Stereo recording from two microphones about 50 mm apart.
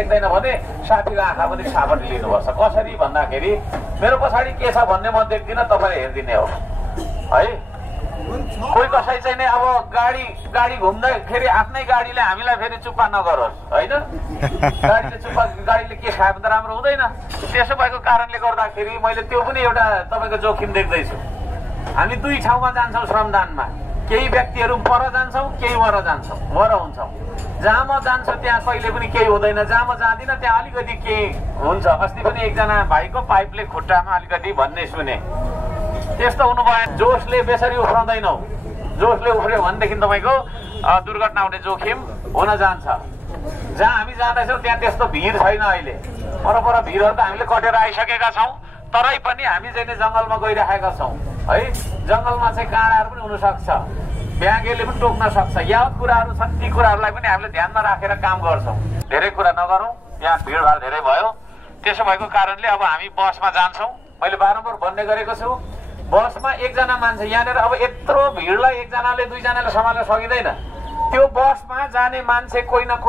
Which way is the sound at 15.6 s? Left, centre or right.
Right.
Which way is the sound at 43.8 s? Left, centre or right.
Right.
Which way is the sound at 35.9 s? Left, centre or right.
Right.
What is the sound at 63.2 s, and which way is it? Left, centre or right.
Speech, right.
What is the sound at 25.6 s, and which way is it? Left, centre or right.
Speech, right.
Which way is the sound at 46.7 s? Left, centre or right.
Right.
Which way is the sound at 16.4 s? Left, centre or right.
Right.